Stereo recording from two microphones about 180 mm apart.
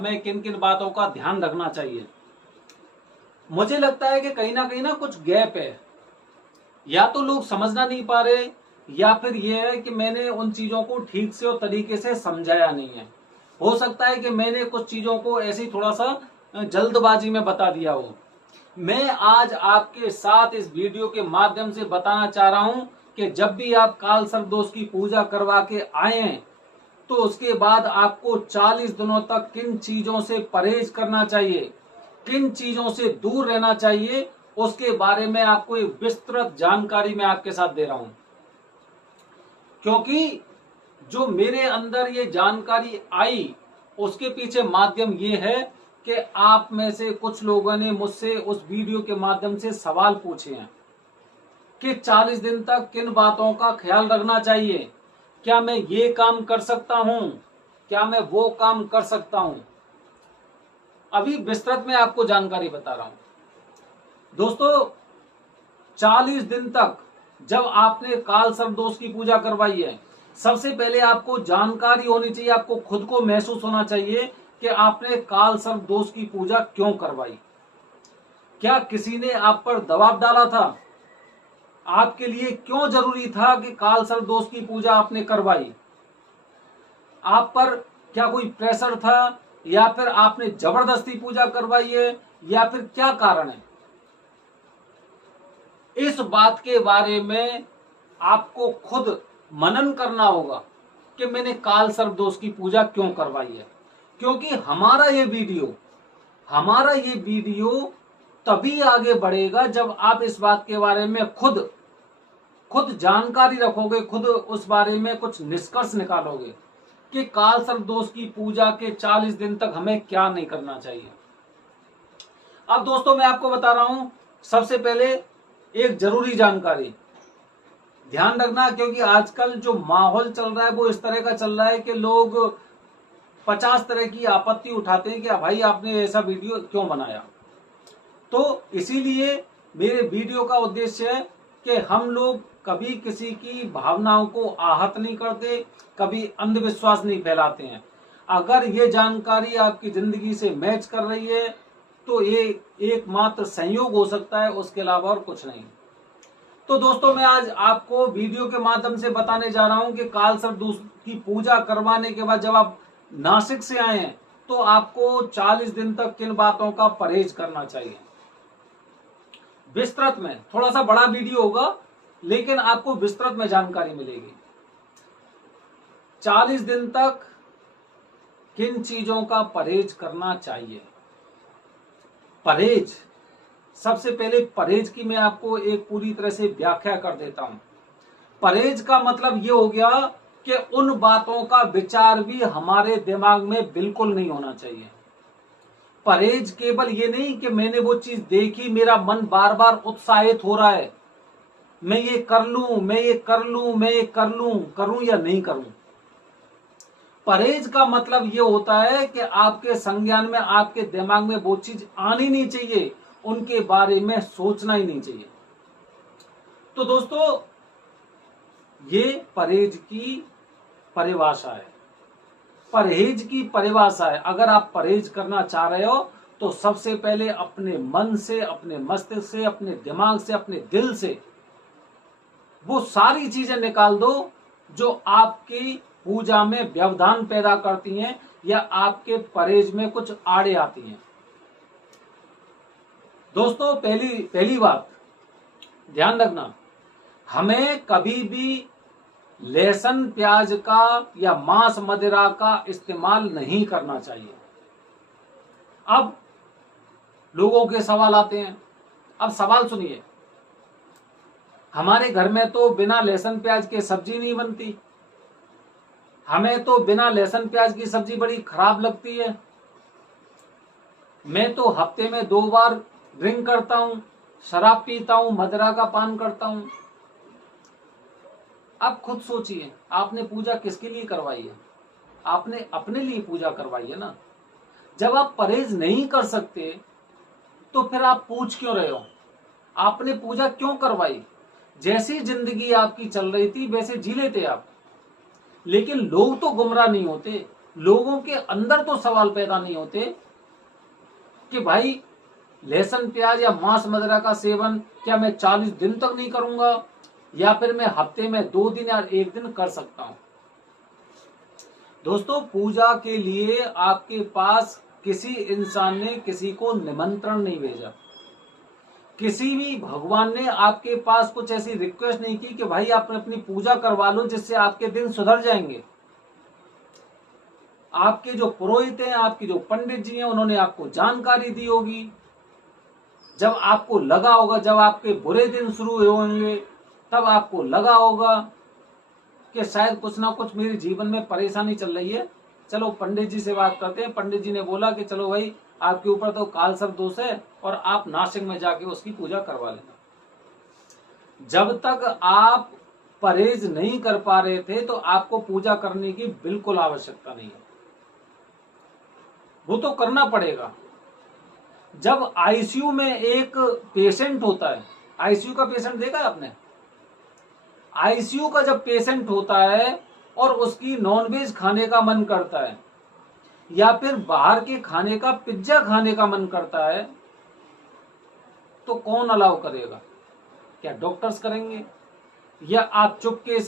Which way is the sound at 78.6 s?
15° left (ahead or behind).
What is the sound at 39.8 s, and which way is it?
A man's voice, 15° right (ahead or behind).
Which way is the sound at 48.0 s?
15° left (ahead or behind).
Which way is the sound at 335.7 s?
15° left (ahead or behind).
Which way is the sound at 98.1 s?
15° right (ahead or behind).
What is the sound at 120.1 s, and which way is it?
Speech, centre (ahead or behind).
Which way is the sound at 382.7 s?
10° left (ahead or behind).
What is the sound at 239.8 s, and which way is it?
Speech, 15° left (ahead or behind).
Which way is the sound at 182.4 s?
15° left (ahead or behind).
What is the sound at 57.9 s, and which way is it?
A man's voice, 20° right (ahead or behind).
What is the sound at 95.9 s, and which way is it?
Speech, 5° left (ahead or behind).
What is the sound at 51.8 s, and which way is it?
A man's voice, 15° left (ahead or behind).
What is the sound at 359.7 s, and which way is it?
Speech, 10° left (ahead or behind).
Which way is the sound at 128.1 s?
15° left (ahead or behind).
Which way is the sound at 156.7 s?
15° left (ahead or behind).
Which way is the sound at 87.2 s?
15° left (ahead or behind).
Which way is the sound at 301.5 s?
15° left (ahead or behind).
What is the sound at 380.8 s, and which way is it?
Speech, 10° left (ahead or behind).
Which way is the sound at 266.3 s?
15° left (ahead or behind).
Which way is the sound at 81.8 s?
15° left (ahead or behind).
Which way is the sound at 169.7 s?
10° left (ahead or behind).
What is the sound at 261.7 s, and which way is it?
Speech, 15° left (ahead or behind).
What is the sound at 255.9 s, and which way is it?
Speech, 10° left (ahead or behind).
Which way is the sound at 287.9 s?
15° left (ahead or behind).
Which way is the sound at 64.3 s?
15° left (ahead or behind).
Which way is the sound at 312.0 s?
10° left (ahead or behind).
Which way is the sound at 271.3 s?
10° left (ahead or behind).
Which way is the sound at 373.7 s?
15° left (ahead or behind).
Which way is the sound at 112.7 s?
15° left (ahead or behind).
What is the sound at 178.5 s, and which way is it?
Speech, 15° left (ahead or behind).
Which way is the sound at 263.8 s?
15° left (ahead or behind).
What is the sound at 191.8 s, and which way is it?
Speech, 15° left (ahead or behind).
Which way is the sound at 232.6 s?
15° left (ahead or behind).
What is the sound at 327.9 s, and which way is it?
A man's voice, 15° left (ahead or behind).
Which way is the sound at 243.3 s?
15° left (ahead or behind).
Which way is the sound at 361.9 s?
15° left (ahead or behind).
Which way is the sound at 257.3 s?
15° left (ahead or behind).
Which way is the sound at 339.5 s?
15° left (ahead or behind).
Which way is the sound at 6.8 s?
Centre (ahead or behind).